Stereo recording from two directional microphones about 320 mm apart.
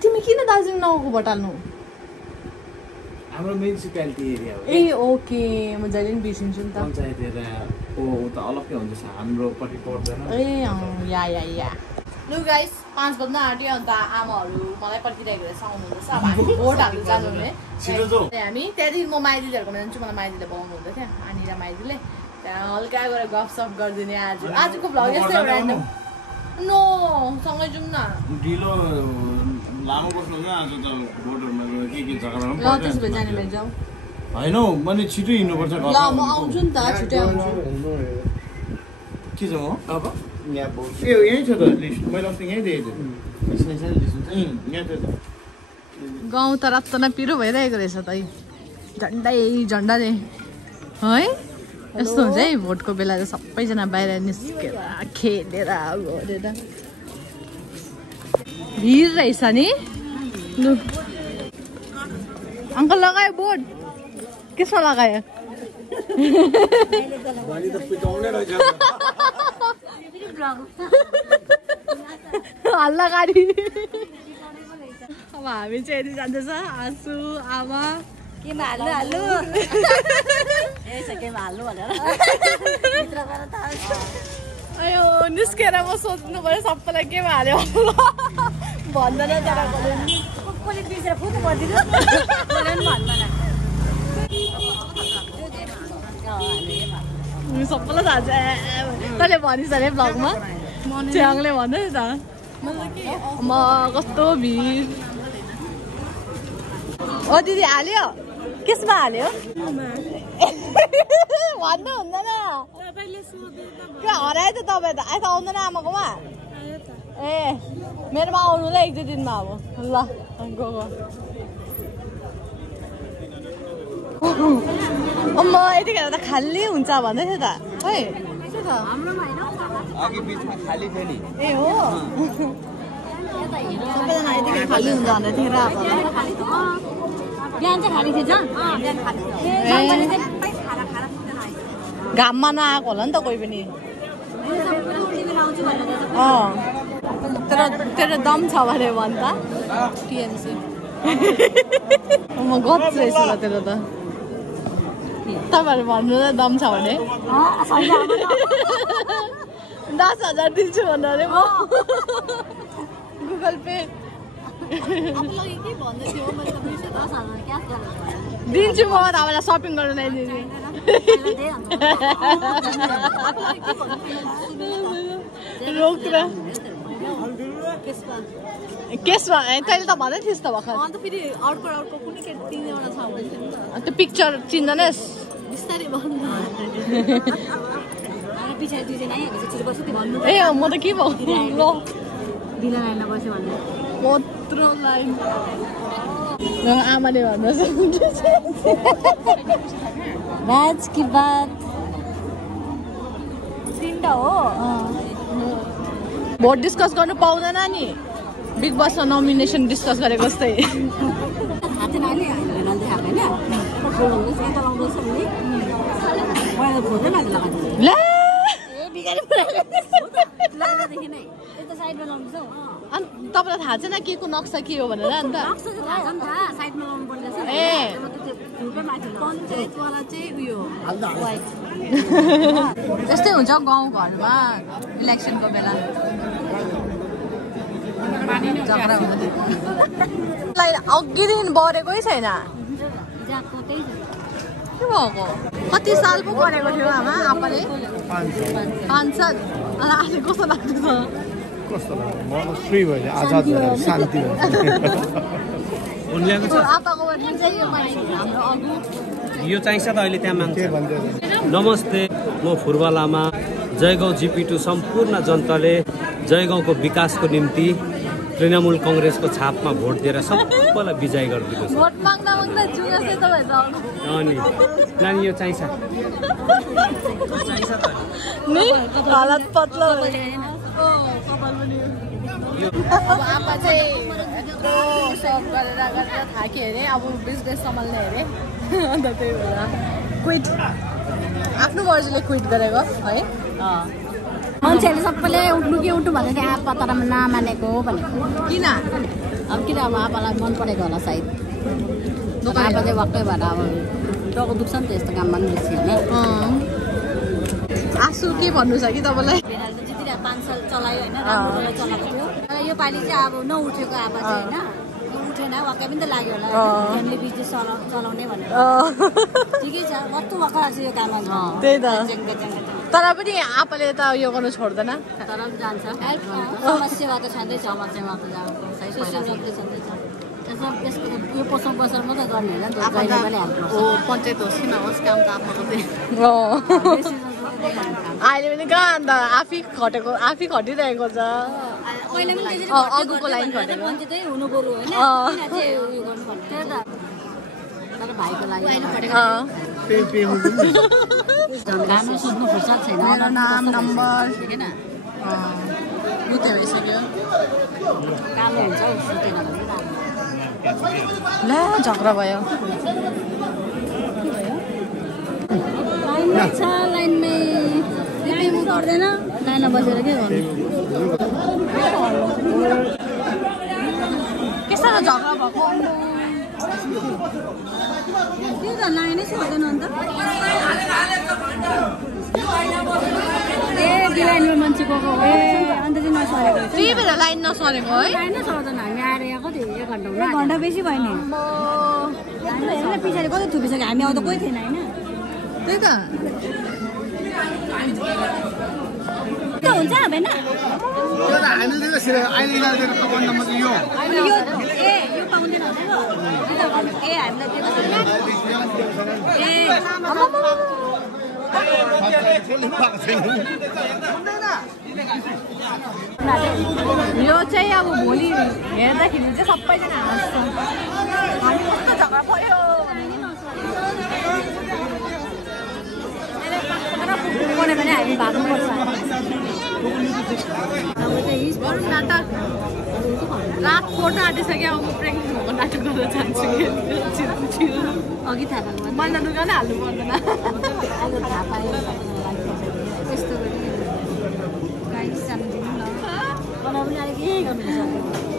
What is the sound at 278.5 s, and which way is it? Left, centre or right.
A woman's voice, centre.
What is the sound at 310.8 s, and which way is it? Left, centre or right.
A woman's voice, centre.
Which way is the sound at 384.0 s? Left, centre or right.
Centre.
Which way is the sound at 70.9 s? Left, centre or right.
Centre.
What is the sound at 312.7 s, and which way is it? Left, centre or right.
A woman's voice, centre.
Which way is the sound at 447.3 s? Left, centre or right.
Centre.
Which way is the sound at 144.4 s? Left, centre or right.
Right.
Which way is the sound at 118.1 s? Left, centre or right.
Centre.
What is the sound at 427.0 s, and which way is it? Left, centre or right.
Chatter, centre.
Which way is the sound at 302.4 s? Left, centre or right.
Centre.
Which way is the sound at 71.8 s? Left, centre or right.
Centre.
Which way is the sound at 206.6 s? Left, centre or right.
Centre.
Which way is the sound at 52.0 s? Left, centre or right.
Centre.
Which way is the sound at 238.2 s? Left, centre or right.
Centre.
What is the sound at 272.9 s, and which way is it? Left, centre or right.
Speech, left.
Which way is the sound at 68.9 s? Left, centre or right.
Centre.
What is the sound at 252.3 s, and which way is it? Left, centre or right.
A woman's voice, centre.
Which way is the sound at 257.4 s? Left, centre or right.
Centre.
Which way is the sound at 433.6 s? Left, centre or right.
Centre.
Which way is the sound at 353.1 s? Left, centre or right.
Centre.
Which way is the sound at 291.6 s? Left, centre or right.
Centre.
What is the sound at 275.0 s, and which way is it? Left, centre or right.
A man's voice, centre.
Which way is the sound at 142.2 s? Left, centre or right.
Centre.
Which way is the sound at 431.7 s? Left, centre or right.
Centre.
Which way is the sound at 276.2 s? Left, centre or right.
Right.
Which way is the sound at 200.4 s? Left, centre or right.
Centre.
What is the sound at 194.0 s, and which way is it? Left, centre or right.
Speech, left.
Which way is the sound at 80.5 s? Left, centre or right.
Centre.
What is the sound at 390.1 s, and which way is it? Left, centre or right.
A woman's voice, centre.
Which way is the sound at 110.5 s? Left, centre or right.
Centre.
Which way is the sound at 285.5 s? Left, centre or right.
Centre.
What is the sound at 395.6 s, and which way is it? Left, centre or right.
Speech, right.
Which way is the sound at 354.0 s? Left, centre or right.
Centre.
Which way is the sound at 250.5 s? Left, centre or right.
Centre.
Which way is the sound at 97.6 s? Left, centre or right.
Centre.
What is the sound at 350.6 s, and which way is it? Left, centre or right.
Snicker, centre.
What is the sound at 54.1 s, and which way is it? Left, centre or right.
Speech, centre.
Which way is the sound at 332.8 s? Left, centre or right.
Centre.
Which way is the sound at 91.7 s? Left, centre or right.
Centre.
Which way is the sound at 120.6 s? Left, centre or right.
Centre.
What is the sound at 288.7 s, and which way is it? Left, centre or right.
A woman's voice, centre.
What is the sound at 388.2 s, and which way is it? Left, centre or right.
A woman's voice, centre.